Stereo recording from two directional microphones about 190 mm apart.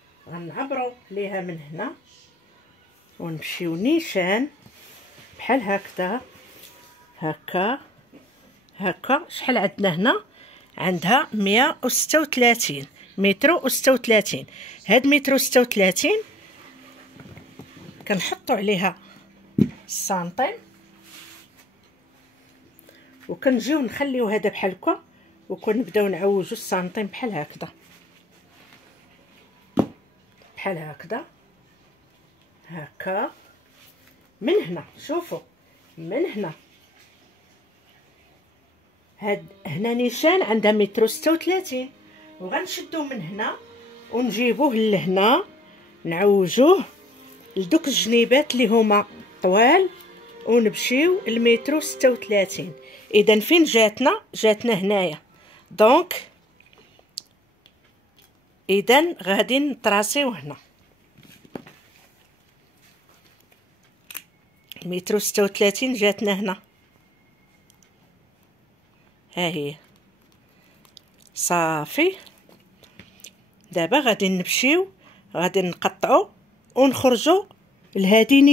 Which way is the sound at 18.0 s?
55° left (ahead or behind).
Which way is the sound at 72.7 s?
35° left (ahead or behind).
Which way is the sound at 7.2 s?
30° left (ahead or behind).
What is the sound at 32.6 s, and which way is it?
Speech, 55° left (ahead or behind).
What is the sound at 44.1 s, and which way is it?
Speech, 50° left (ahead or behind).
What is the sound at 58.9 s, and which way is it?
Speech, 30° left (ahead or behind).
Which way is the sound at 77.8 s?
45° left (ahead or behind).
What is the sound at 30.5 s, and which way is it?
Speech, 50° left (ahead or behind).